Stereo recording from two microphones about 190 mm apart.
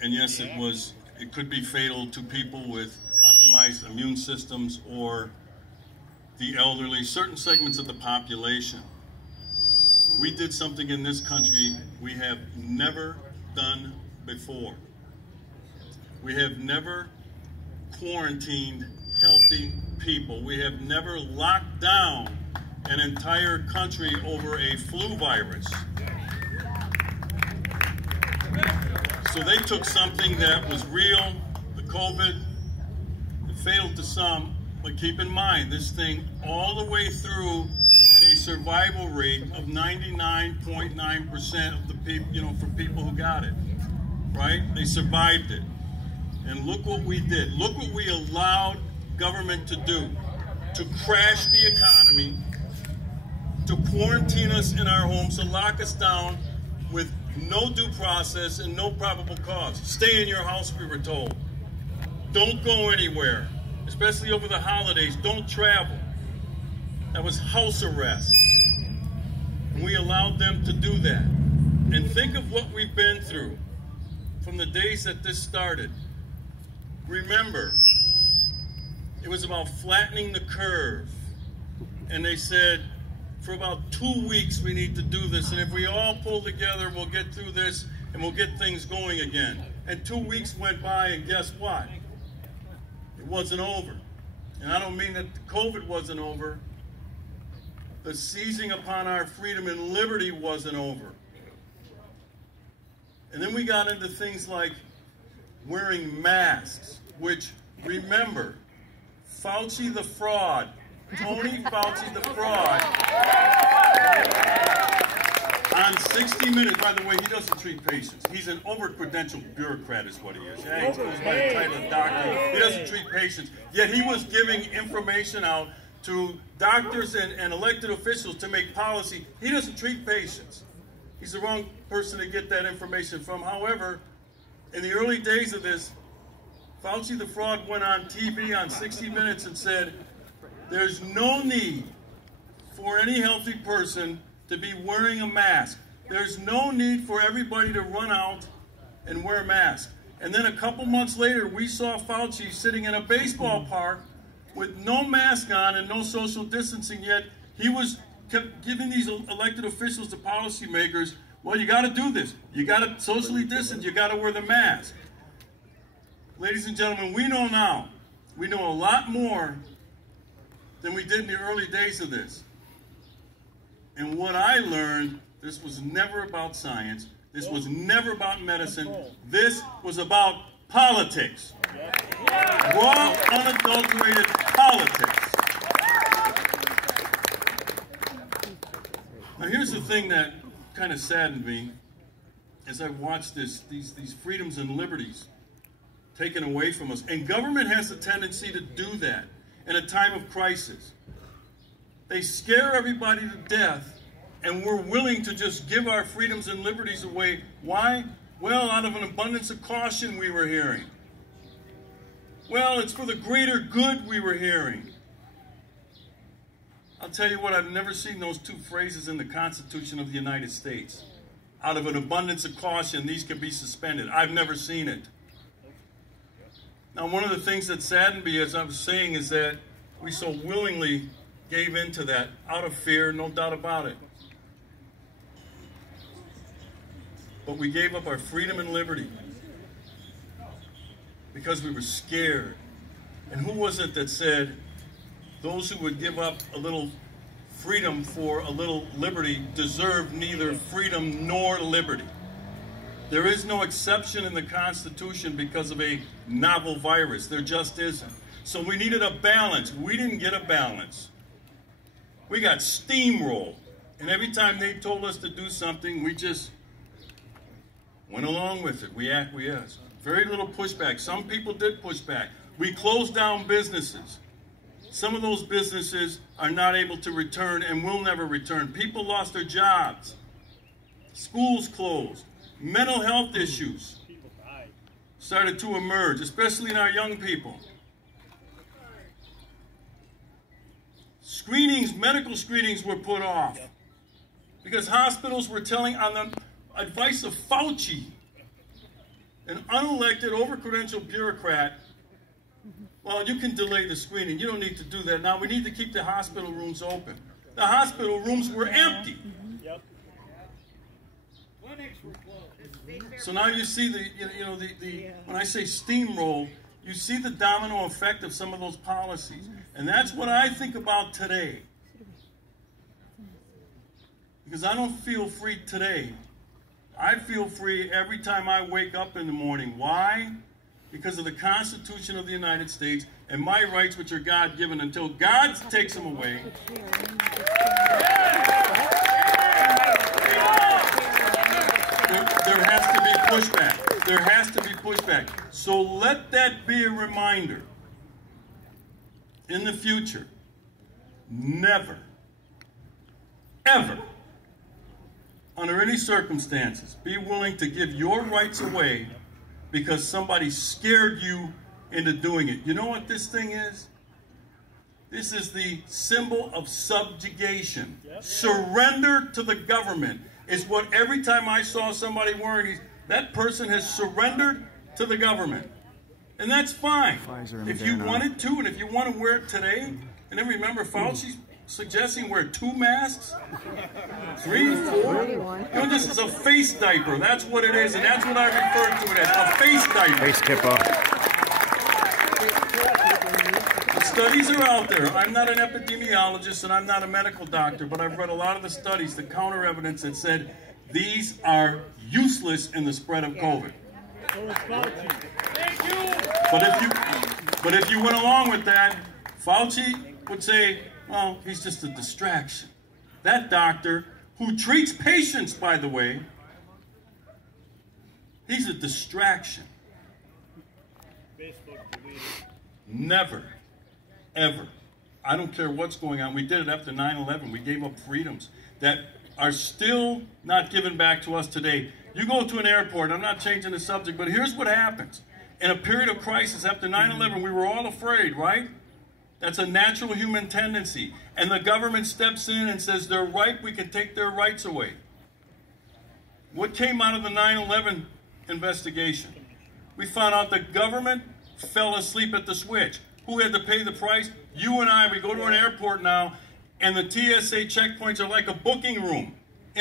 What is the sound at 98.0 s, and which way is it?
A man's voice, 20° right (ahead or behind).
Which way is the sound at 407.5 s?
20° right (ahead or behind).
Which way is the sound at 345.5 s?
20° right (ahead or behind).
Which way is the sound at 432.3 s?
35° right (ahead or behind).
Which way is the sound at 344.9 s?
25° right (ahead or behind).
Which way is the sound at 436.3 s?
35° right (ahead or behind).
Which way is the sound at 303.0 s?
25° right (ahead or behind).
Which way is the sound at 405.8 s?
70° left (ahead or behind).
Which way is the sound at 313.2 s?
25° right (ahead or behind).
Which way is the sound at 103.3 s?
20° right (ahead or behind).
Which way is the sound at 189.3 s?
25° right (ahead or behind).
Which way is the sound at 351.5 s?
20° right (ahead or behind).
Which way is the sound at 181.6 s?
70° left (ahead or behind).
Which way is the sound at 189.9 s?
25° right (ahead or behind).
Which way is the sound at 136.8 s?
20° right (ahead or behind).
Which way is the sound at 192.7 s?
25° right (ahead or behind).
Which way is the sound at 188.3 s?
70° right (ahead or behind).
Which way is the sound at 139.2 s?
25° right (ahead or behind).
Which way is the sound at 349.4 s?
20° right (ahead or behind).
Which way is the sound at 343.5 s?
25° right (ahead or behind).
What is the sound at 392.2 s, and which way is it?
Applause, 70° left (ahead or behind).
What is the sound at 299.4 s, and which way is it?
Speech, 20° right (ahead or behind).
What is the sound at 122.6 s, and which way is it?
A man's voice, 20° right (ahead or behind).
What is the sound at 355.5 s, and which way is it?
A man's voice, 25° right (ahead or behind).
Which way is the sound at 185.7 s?
15° right (ahead or behind).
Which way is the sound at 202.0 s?
20° right (ahead or behind).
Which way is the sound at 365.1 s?
25° right (ahead or behind).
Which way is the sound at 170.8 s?
20° right (ahead or behind).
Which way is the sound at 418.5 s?
25° right (ahead or behind).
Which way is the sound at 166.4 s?
20° right (ahead or behind).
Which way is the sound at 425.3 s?
35° right (ahead or behind).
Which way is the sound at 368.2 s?
25° right (ahead or behind).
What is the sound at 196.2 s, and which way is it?
A man's voice, 20° right (ahead or behind).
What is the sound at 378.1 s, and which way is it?
A man's voice, 25° right (ahead or behind).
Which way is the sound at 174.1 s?
20° right (ahead or behind).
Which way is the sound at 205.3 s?
30° right (ahead or behind).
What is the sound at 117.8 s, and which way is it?
A man's voice, 15° right (ahead or behind).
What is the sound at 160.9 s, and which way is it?
A man's voice, 25° right (ahead or behind).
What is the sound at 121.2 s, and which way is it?
A man's voice, 65° right (ahead or behind).